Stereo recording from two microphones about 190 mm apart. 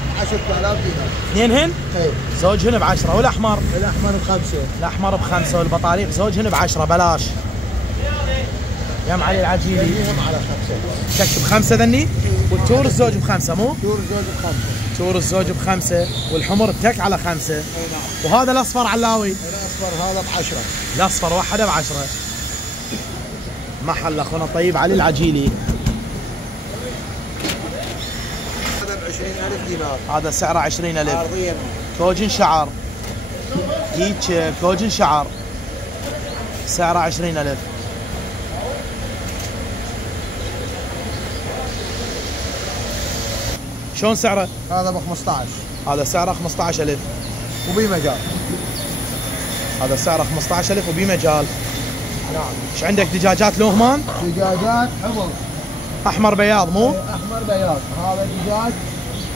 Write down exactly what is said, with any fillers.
عشرة آلاف دينار. اثنينهن؟ اي. زوجهن بعشرة والاحمر؟ الاحمر بخمسة. الاحمر بخمسة والبطاريق زوجهن بعشرة بلاش. يا علي العجيلي؟ ذنيهم على خمسة. شك بخمسة ذني؟ والتور الزوج بخمسة مو؟ تور الزوج بخمسة. تور الزوج بخمسة والحمر التك على خمسة. اي نعم. وهذا الاصفر علاوي؟ الاصفر هذا بعشرة. الاصفر وحده بعشرة. محل اخونا الطيب علي العجيلي. هذا بعشرين ألف دينار. هذا سعره عشرين ألف. عرضيا. كوجن شعر. هيك كوجن شعر. سعره عشرين ألف. شلون سعره؟ هذا ب خمسطعش. هذا سعره خمسطعش ألف. وبي مجال. هذا سعره خمسطعش ألف وبي مجال. نعم. ايش عندك دجاجات لوهمان؟ دجاجات حمر. احمر بياض مو؟ احمر بياض، هذا دجاج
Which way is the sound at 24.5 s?
15° right (ahead or behind).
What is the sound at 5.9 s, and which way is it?
Speech, 5° left (ahead or behind).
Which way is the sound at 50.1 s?
10° right (ahead or behind).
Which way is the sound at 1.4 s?
Centre (ahead or behind).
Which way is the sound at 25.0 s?
30° right (ahead or behind).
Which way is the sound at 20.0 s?
35° left (ahead or behind).